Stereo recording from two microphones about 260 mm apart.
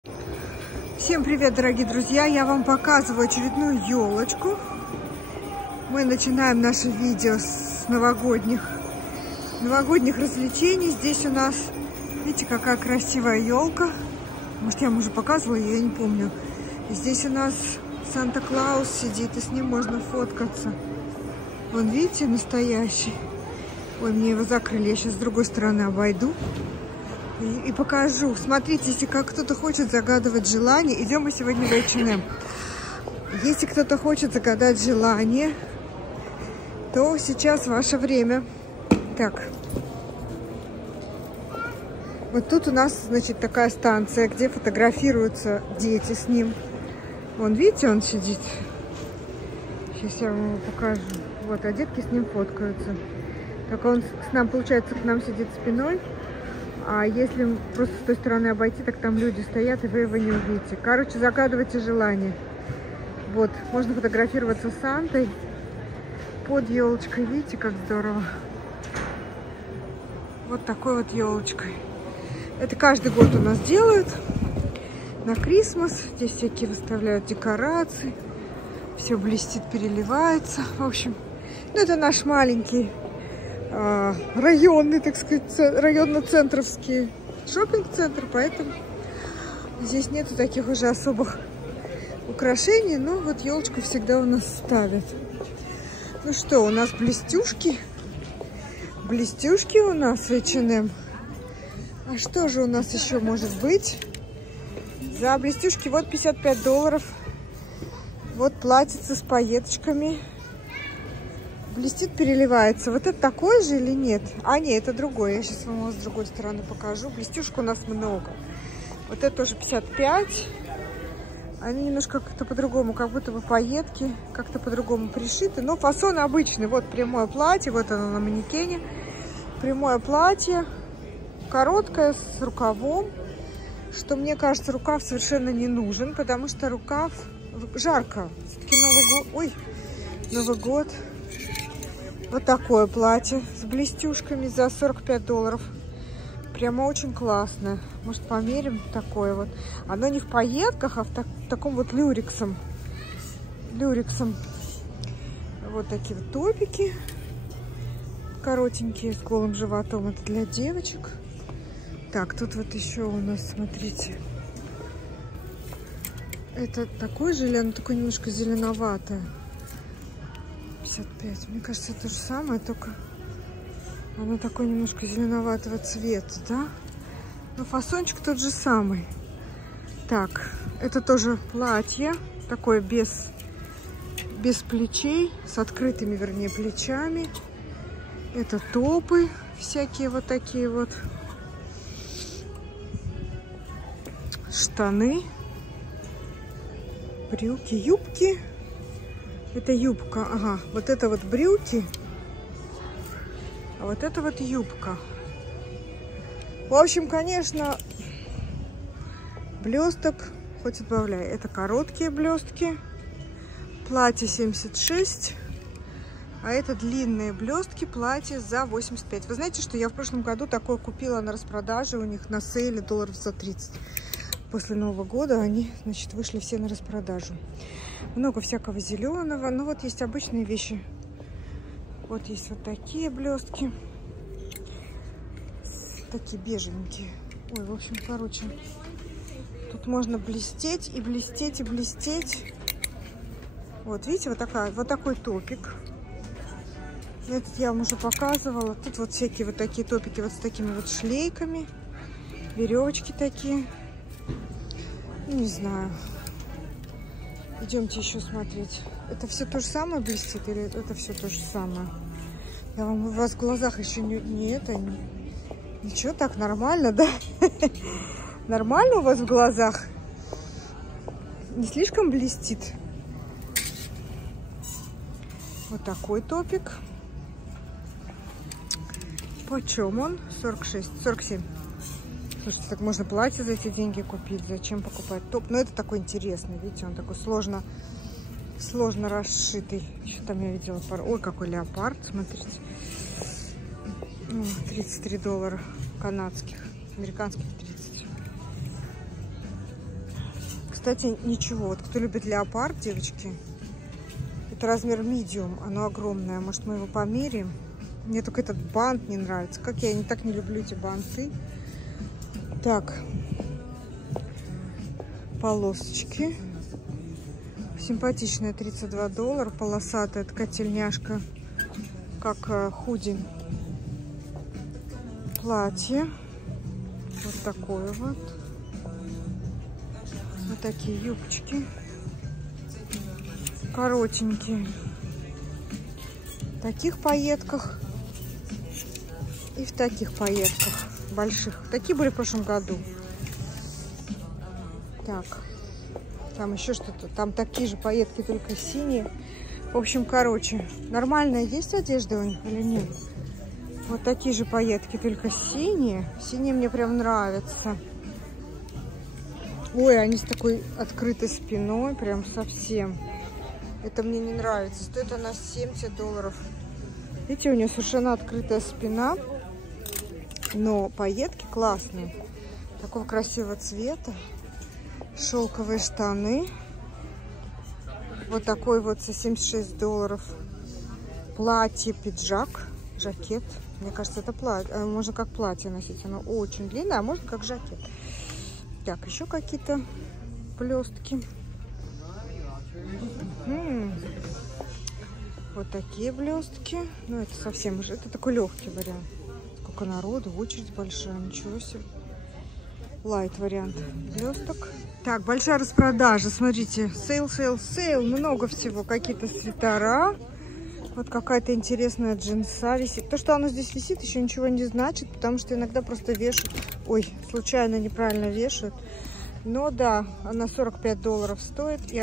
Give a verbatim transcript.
Всем привет, дорогие друзья! Я вам показываю очередную елочку. Мы начинаем наше видео с новогодних, новогодних развлечений. Здесь у нас, видите, какая красивая елка. Может, я вам уже показывала, я не помню. Здесь у нас Санта-Клаус сидит, и с ним можно фоткаться. Вон, видите, настоящий. Ой, мне его закрыли. Я сейчас с другой стороны обойду. И, и покажу. Смотрите, если как кто-то хочет загадывать желание, идем мы сегодня в эйч энд эм. Если кто-то хочет загадать желание, то сейчас ваше время. Так. Вот тут у нас, значит, такая станция, где фотографируются дети с ним. Вон, видите, он сидит. Сейчас я вам его покажу. Вот, а детки с ним фоткаются. Так он с нам, получается, к нам сидит спиной. А если просто с той стороны обойти, так там люди стоят, и вы его не увидите. Короче, загадывайте желание. Вот, можно фотографироваться с Сантой под елочкой. Видите, как здорово. Вот такой вот елочкой. Это каждый год у нас делают на Крисмас. Здесь всякие выставляют декорации. Все блестит, переливается. В общем, ну это наш маленький районный, так сказать, районно-центровский шопинг-центр, поэтому здесь нету таких уже особых украшений, но вот елочку всегда у нас ставят. Ну что, у нас блестюшки, блестюшки у нас в эйч энд эм. А что же у нас еще может быть? За блестюшки вот пятьдесят пять долларов. Вот платьице с пайеточками. Блестит, переливается. Вот это такой же или нет? А, нет, это другой. Я сейчас вам с другой стороны покажу. Блестюшек у нас много. Вот это тоже пятьдесят пять. Они немножко как-то по-другому, как будто бы пайетки, как-то по-другому пришиты. Но фасон обычный. Вот прямое платье. Вот оно на манекене. Прямое платье. Короткое, с рукавом. Что мне кажется, рукав совершенно не нужен. Потому что рукав... Жарко. Все-таки Новый год. Ой, Новый год. Вот такое платье с блестюшками за сорок пять долларов. Прямо очень классное. Может, померим такое вот. Оно не в пайетках, а в так, таком вот люрексом. Люрексом. Вот такие вот топики. Коротенькие, с голым животом. Это для девочек. Так, тут вот еще у нас, смотрите. Это такой же или оно такое немножко зеленоватое? пятьдесят пять. Мне кажется, то же самое, только оно такое немножко зеленоватого цвета, да? Но фасончик тот же самый. Так, это тоже платье, такое без, без плечей, с открытыми, вернее, плечами. Это топы всякие вот такие вот. Штаны, брюки, юбки. Это юбка, ага, вот это вот брюки, а вот это вот юбка. В общем, конечно, блесток, хоть отбавляй, это короткие блестки, Платье семьдесят шесть. А это длинные блестки, платье за восемьдесят пять. Вы знаете, что я в прошлом году такое купила на распродаже у них на сейле долларов за тридцать. После Нового года они, значит, вышли все на распродажу. Много всякого зеленого. Ну вот есть обычные вещи. Вот есть вот такие блестки. Такие беженькие. Ой, в общем, короче. Тут можно блестеть и блестеть и блестеть. Вот, видите, вот, такая, вот такой топик. Этот я вам уже показывала. Тут вот всякие вот такие топики вот с такими вот шлейками. Веревочки такие. Не знаю. Идемте еще смотреть. Это все то же самое блестит или это все то же самое? Я вам у вас в глазах еще не, не это. Не, ничего, так нормально, да? Нормально у вас в глазах? Не слишком блестит? Вот такой топик. Почем он? сорок шесть, сорок семь. Слушайте, так можно платье за эти деньги купить. Зачем покупать топ? Но это такой интересный. Видите, он такой сложно, сложно расшитый. Еще там я видела пару. Ой, какой леопард, смотрите. тридцать три доллара канадских. Американских тридцать. Кстати, ничего. Вот кто любит леопард, девочки, это размер medium. Оно огромное. Может, мы его померяем? Мне только этот бант не нравится. Как я не так не люблю эти банты. Так. Полосочки. Симпатичная, тридцать два доллара. Полосатая такая тельняшка, как худи. Платье. Вот такое вот. Вот такие юбочки. Коротенькие. В таких пайетках. И в таких пайетках. Больших. Такие были в прошлом году. Так. Там еще что-то. Там такие же пайетки, только синие. В общем, короче. Нормальная есть одежда у них или нет? Вот такие же пайетки, только синие. Синие мне прям нравятся. Ой, они с такой открытой спиной. Прям совсем. Это мне не нравится. Стоит она семьдесят долларов. Видите, у нее совершенно открытая спина. Но пайетки классные. Такого красивого цвета. Шелковые штаны. Вот такой вот за семьдесят шесть долларов. Платье, пиджак, жакет. Мне кажется, это платье. Можно как платье носить. Оно очень длинное, а можно как жакет. Так, еще какие-то блестки. М-м-м. Вот такие блестки. Ну, это совсем уже. Это такой легкий вариант. Сколько народу, очередь большая. Ничего себе. Лайт вариант блесток. Так, большая распродажа. Смотрите. Сейл, сейл, сейл. Много всего. Какие-то свитера. Вот какая-то интересная джинса висит. То, что оно здесь висит, еще ничего не значит. Потому что иногда просто вешают. Ой, случайно неправильно вешают. Но да, она сорок пять долларов стоит.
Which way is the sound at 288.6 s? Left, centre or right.
Centre.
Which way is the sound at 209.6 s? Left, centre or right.
Centre.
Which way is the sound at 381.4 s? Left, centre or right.
Centre.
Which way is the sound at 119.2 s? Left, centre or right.
Centre.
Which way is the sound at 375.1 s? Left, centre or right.
Centre.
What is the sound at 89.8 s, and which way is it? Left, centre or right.
Speech, centre.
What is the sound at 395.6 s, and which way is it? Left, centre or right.
Speech, centre.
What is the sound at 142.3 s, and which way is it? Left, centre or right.
Speech, centre.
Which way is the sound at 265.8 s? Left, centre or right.
Centre.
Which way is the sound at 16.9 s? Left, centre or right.
Centre.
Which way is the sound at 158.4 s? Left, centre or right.
Centre.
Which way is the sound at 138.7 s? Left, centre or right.
Left.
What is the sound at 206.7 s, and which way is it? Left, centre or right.
Speech, centre.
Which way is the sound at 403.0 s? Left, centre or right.
Centre.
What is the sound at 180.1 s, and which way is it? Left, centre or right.
Speech, centre.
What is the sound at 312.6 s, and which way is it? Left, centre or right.
Speech, centre.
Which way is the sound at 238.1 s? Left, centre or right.
Centre.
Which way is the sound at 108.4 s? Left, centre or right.
Centre.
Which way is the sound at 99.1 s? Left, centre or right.
Centre.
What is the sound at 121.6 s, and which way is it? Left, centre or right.
A woman's voice, centre.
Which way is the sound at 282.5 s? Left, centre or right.
Centre.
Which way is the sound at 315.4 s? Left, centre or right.
Centre.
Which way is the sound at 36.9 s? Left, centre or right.
Centre.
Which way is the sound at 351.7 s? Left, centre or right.
Centre.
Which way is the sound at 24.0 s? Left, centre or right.
Centre.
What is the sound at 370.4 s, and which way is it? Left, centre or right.
Speech, centre.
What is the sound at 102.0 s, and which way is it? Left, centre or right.
Speech, centre.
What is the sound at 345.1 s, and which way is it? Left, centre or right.
A woman's voice, centre.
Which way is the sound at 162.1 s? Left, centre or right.
Centre.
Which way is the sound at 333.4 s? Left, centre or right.
Centre.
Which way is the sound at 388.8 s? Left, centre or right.
Centre.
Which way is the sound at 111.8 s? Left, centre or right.
Centre.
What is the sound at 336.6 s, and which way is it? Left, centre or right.
A woman's voice, centre.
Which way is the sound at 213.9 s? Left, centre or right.
Centre.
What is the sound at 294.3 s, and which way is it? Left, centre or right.
Speech, centre.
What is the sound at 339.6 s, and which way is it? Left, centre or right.
A woman's voice, centre.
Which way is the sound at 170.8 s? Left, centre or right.
Centre.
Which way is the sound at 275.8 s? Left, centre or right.
Centre.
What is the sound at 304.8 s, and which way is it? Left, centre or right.
Speech, centre.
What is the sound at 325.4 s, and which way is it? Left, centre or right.
Speech, centre.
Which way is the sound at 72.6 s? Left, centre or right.
Centre.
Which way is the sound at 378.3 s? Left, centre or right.
Centre.